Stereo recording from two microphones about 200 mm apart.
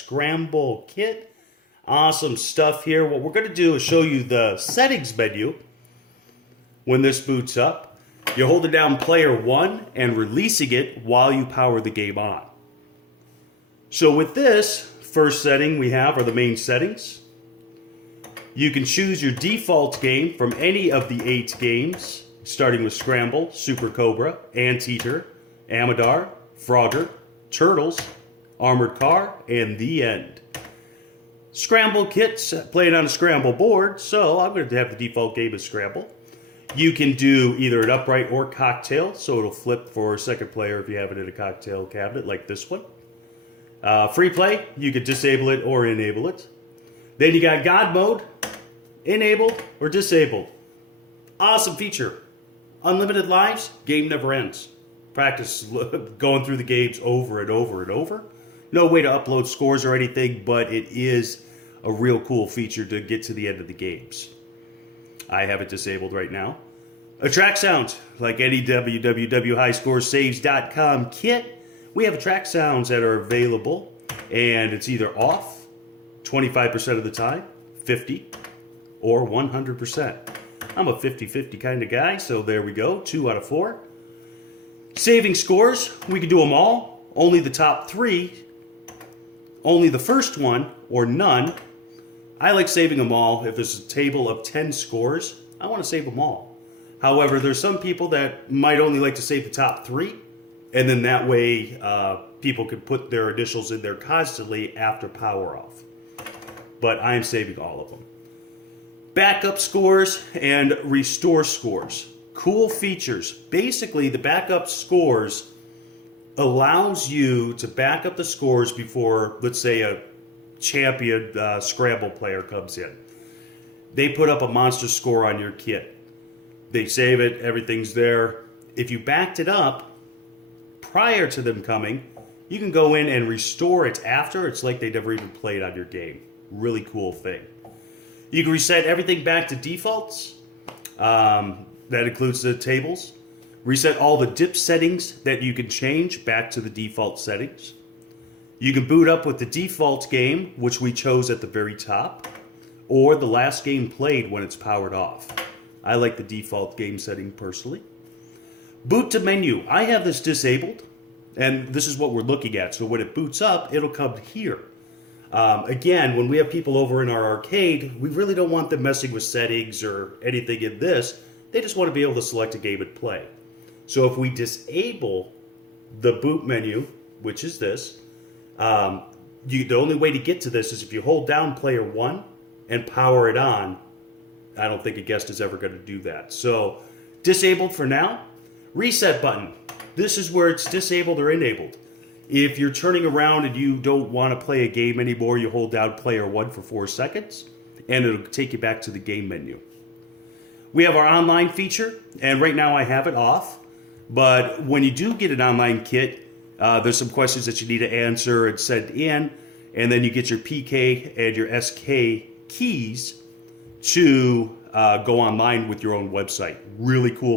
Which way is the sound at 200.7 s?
55° left (ahead or behind).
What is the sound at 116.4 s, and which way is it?
Speech, 55° left (ahead or behind).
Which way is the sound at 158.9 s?
55° left (ahead or behind).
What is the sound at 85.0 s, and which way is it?
A man's voice, 55° left (ahead or behind).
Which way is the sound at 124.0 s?
55° left (ahead or behind).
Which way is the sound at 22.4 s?
50° left (ahead or behind).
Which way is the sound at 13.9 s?
50° left (ahead or behind).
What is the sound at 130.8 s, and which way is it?
Speech, 55° left (ahead or behind).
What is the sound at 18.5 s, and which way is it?
Speech, 45° left (ahead or behind).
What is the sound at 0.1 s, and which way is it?
Speech, 45° left (ahead or behind).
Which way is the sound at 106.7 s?
50° left (ahead or behind).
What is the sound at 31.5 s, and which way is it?
Speech, 50° left (ahead or behind).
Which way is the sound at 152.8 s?
50° left (ahead or behind).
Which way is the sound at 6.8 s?
45° left (ahead or behind).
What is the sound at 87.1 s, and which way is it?
Speech, 50° left (ahead or behind).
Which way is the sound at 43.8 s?
50° left (ahead or behind).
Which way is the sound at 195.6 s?
55° left (ahead or behind).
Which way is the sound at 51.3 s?
50° left (ahead or behind).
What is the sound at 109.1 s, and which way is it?
Speech, 55° left (ahead or behind).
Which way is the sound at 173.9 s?
50° left (ahead or behind).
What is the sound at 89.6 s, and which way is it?
A man's voice, 55° left (ahead or behind).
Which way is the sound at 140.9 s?
55° left (ahead or behind).